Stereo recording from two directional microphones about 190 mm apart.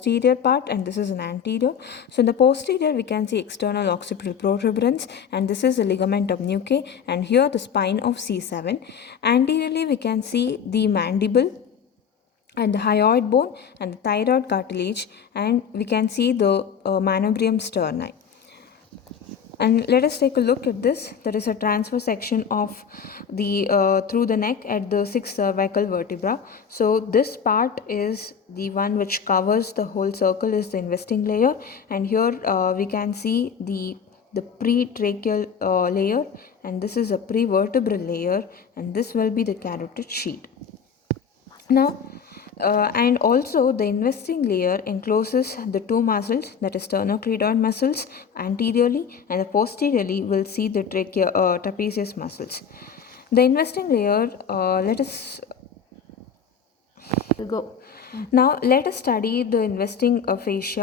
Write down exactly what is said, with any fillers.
posterior part and this is an anterior. So in the posterior we can see external occipital protuberance and this is the ligament of Nuque and here the spine of C seven. Anteriorly we can see the mandible and the hyoid bone and the thyroid cartilage, and we can see the uh, manubrium sterni. And let us take a look at this. There is a transverse section of the uh, through the neck at the sixth cervical vertebra. So this part is the one which covers the whole circle, is the investing layer, and here uh, we can see the the pretracheal uh, layer, and this is a prevertebral layer, and this will be the carotid sheet. Now Uh, and also the investing layer encloses the two muscles, that is sternocleidoid muscles anteriorly, and posteriorly we'll see the trachea, uh, trapezius muscles. The investing layer, uh, let us go. Now let us study the investing uh, fascia.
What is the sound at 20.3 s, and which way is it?
A woman's voice, 55° left (ahead or behind).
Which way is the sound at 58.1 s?
55° left (ahead or behind).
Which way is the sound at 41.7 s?
55° left (ahead or behind).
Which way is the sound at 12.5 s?
60° left (ahead or behind).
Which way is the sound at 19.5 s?
60° left (ahead or behind).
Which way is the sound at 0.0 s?
60° left (ahead or behind).